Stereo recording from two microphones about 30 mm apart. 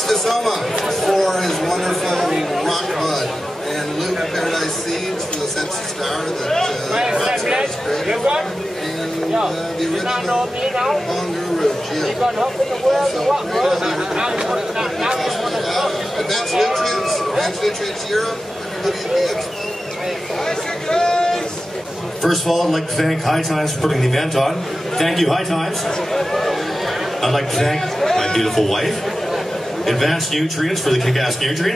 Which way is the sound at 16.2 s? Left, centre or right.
Centre.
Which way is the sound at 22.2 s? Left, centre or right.
Centre.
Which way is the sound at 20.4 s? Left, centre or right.
Left.